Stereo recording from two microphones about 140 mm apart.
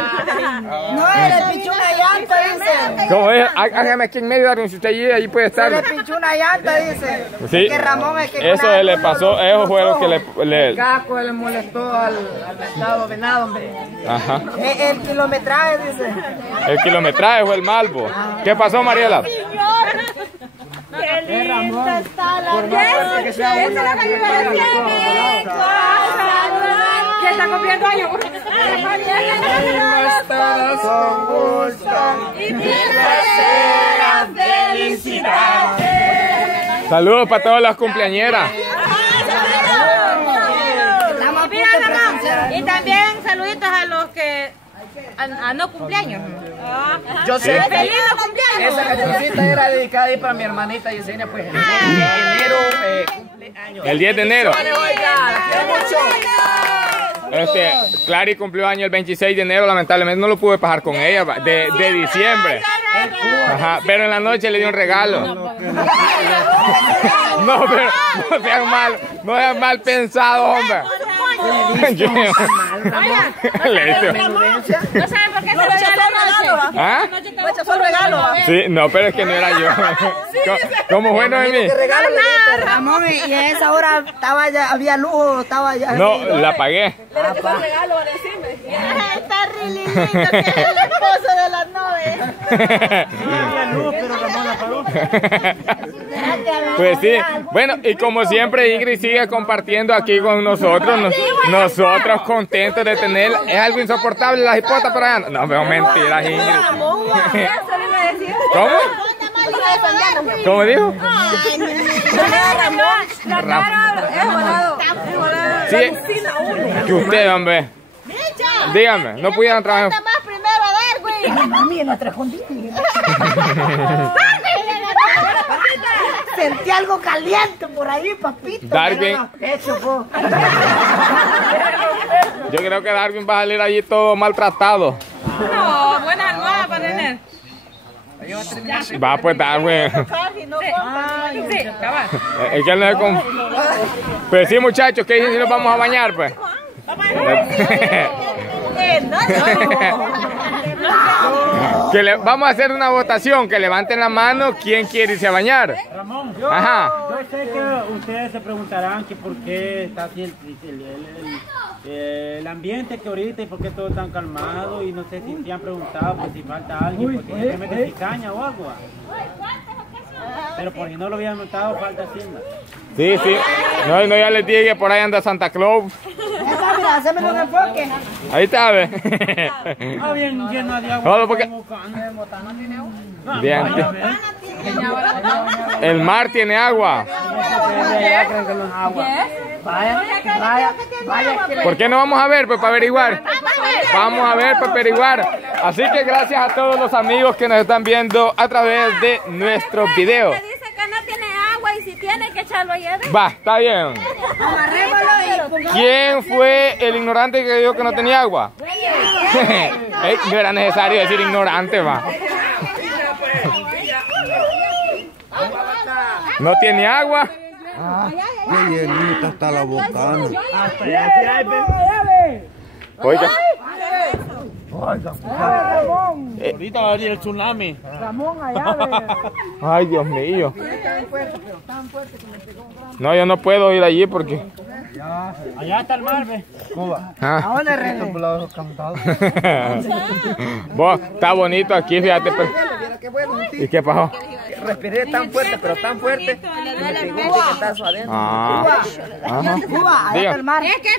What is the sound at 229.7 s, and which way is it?
Speech, 15° left (ahead or behind).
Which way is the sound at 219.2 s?
90° right.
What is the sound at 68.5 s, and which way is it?
Speech, 5° right (ahead or behind).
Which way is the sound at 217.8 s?
90° right.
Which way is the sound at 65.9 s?
90° left.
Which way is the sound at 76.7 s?
5° left (ahead or behind).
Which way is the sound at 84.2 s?
Centre (ahead or behind).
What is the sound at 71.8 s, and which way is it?
Speech, centre (ahead or behind).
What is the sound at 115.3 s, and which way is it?
Chatter, centre (ahead or behind).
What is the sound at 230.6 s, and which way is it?
Speech, 90° right.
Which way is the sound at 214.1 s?
50° right (ahead or behind).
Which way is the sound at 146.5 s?
60° left (ahead or behind).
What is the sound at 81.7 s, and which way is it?
Speech, 20° left (ahead or behind).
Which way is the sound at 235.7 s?
65° left (ahead or behind).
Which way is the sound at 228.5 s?
40° left (ahead or behind).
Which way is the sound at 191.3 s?
10° left (ahead or behind).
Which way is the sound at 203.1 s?
Centre (ahead or behind).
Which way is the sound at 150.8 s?
25° left (ahead or behind).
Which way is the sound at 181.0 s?
5° left (ahead or behind).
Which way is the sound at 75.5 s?
50° left (ahead or behind).